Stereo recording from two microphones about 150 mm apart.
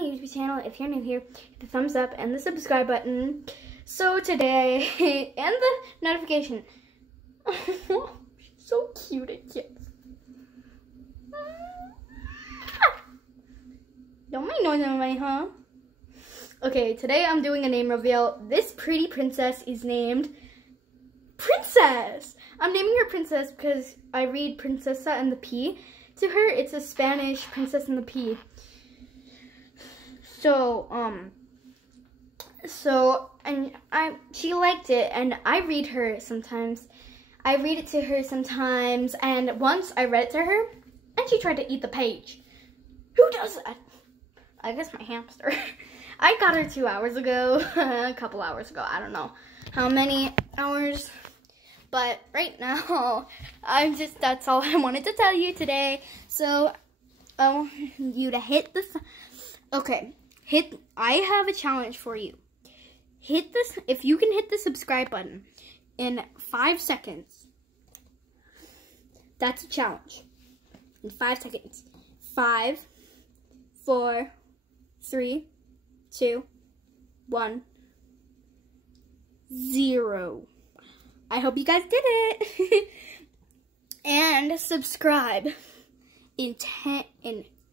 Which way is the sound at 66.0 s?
20° right (ahead or behind).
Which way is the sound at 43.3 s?
10° right (ahead or behind).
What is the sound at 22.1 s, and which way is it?
A woman's voice, 20° right (ahead or behind).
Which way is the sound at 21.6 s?
20° right (ahead or behind).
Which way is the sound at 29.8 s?
25° left (ahead or behind).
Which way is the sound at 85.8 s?
25° right (ahead or behind).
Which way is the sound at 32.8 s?
20° right (ahead or behind).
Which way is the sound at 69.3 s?
25° right (ahead or behind).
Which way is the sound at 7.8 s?
15° right (ahead or behind).